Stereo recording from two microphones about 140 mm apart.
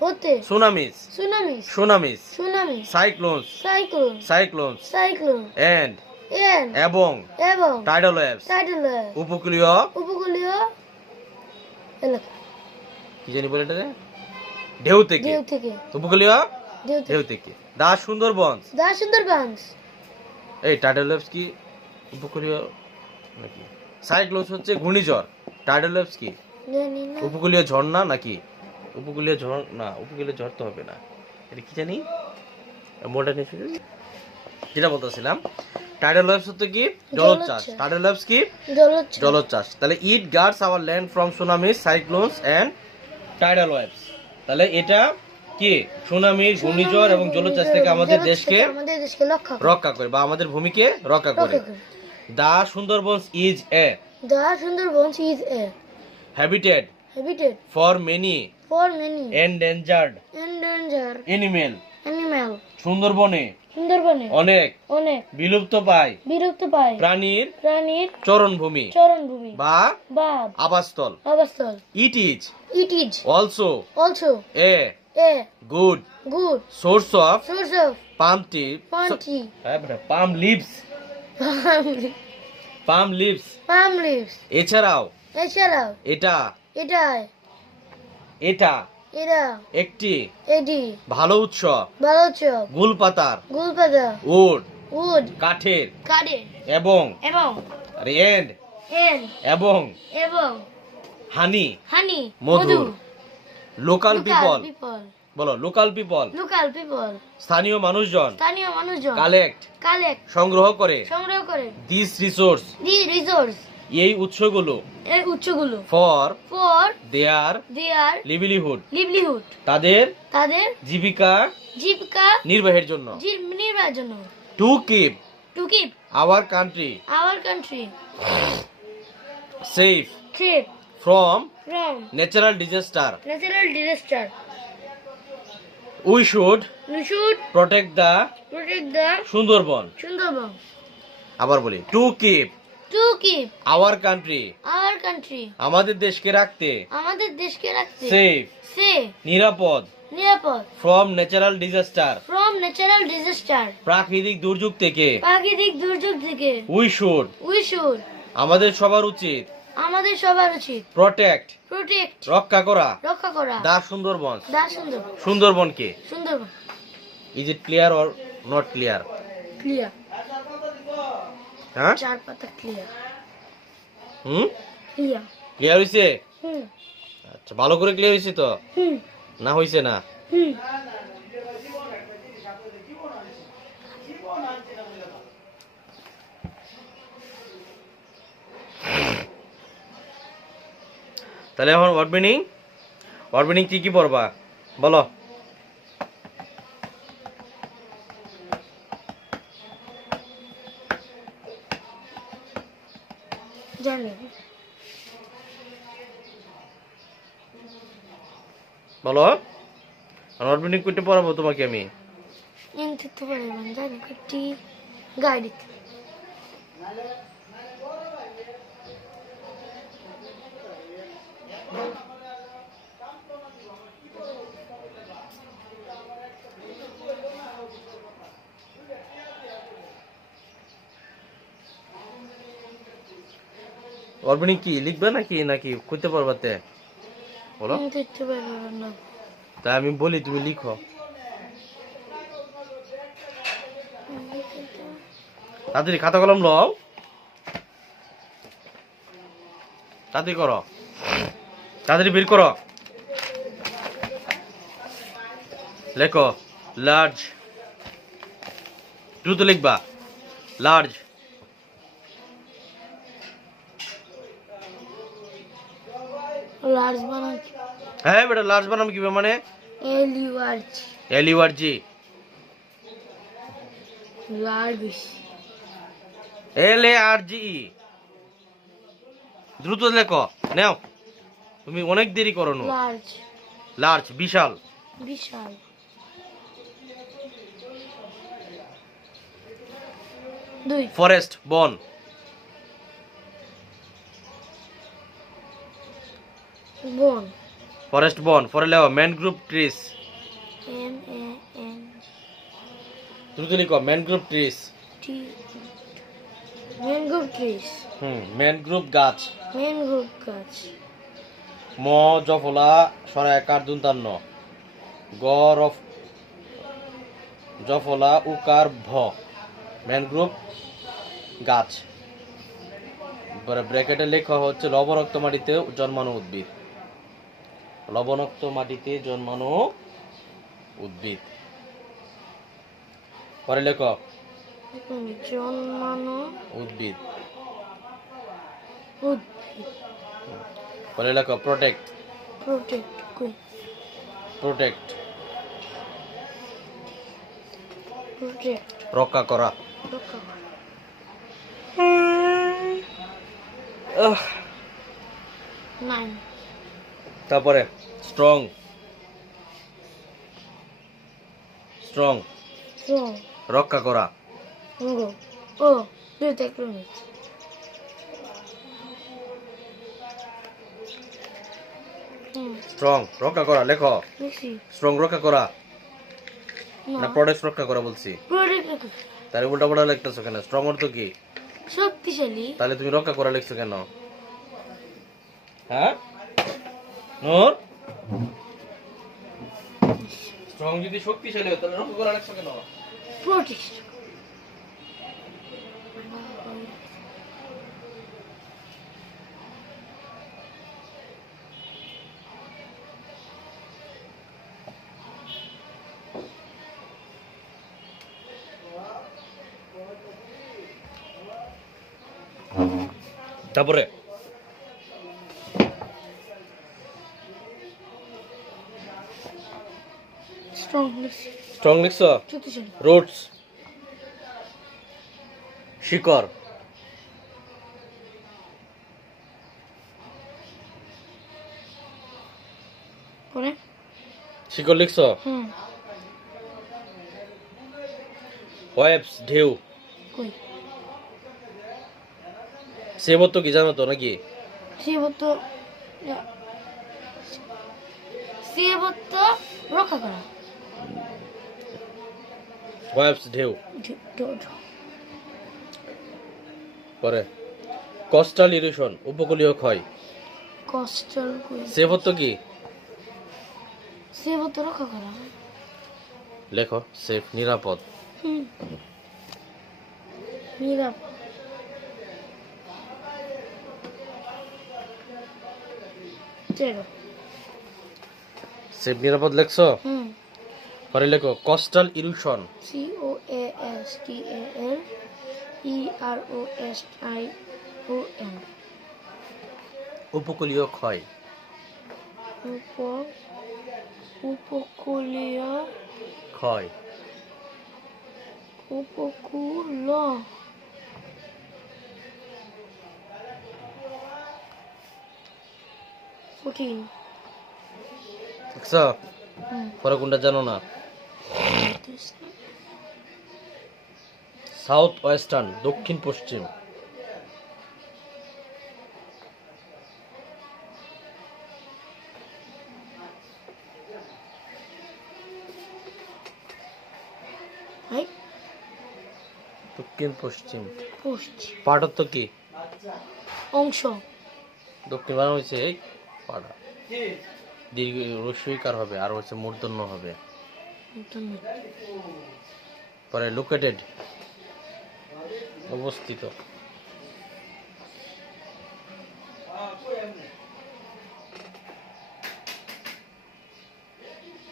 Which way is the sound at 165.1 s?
Centre (ahead or behind).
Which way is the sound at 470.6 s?
30° right (ahead or behind).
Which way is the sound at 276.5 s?
15° left (ahead or behind).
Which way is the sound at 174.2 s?
35° right (ahead or behind).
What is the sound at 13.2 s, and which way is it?
Speech, 30° right (ahead or behind).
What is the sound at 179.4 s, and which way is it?
Speech, 45° right (ahead or behind).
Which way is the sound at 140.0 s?
20° right (ahead or behind).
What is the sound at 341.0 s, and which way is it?
A man's voice, 30° right (ahead or behind).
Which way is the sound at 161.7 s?
30° right (ahead or behind).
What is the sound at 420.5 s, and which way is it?
Speech, 35° right (ahead or behind).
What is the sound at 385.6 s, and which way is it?
Speech, 45° right (ahead or behind).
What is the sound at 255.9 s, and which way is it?
A man's voice, 10° right (ahead or behind).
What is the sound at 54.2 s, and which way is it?
A child's voice, 25° right (ahead or behind).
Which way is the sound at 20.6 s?
25° right (ahead or behind).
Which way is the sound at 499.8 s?
40° right (ahead or behind).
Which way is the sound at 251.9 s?
10° right (ahead or behind).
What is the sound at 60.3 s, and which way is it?
A child's voice, 25° right (ahead or behind).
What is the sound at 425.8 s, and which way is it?
A man's voice, 20° right (ahead or behind).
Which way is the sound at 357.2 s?
20° right (ahead or behind).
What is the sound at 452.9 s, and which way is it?
A man's voice, 35° right (ahead or behind).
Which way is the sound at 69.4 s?
30° right (ahead or behind).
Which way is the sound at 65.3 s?
65° right (ahead or behind).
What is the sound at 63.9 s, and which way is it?
Speech, 40° right (ahead or behind).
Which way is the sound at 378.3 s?
40° right (ahead or behind).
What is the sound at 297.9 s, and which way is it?
A man's voice, 10° right (ahead or behind).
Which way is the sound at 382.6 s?
20° right (ahead or behind).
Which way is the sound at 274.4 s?
35° right (ahead or behind).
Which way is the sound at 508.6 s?
25° right (ahead or behind).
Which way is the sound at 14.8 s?
25° right (ahead or behind).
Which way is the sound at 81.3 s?
25° right (ahead or behind).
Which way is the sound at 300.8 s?
35° right (ahead or behind).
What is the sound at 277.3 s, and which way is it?
A man's voice, 10° right (ahead or behind).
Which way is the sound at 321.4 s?
35° right (ahead or behind).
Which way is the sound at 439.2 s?
35° right (ahead or behind).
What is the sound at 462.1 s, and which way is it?
A man's voice, 35° right (ahead or behind).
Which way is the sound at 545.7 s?
30° right (ahead or behind).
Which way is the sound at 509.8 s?
35° right (ahead or behind).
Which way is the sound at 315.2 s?
40° right (ahead or behind).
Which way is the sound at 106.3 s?
30° right (ahead or behind).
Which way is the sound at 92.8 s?
35° right (ahead or behind).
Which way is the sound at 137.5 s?
40° right (ahead or behind).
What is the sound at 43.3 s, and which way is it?
Speech, 50° right (ahead or behind).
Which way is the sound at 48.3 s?
35° right (ahead or behind).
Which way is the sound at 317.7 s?
40° right (ahead or behind).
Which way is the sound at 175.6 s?
40° right (ahead or behind).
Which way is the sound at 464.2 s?
35° right (ahead or behind).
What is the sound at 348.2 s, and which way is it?
A woman's voice, 35° right (ahead or behind).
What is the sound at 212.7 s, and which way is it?
A child's voice, 35° right (ahead or behind).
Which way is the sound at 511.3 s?
45° right (ahead or behind).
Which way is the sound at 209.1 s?
10° right (ahead or behind).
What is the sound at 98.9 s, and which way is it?
A woman's voice, 35° right (ahead or behind).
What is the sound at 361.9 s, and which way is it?
A woman's voice, 40° right (ahead or behind).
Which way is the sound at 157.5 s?
30° right (ahead or behind).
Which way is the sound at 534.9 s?
30° right (ahead or behind).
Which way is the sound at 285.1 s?
35° right (ahead or behind).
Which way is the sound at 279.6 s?
Centre (ahead or behind).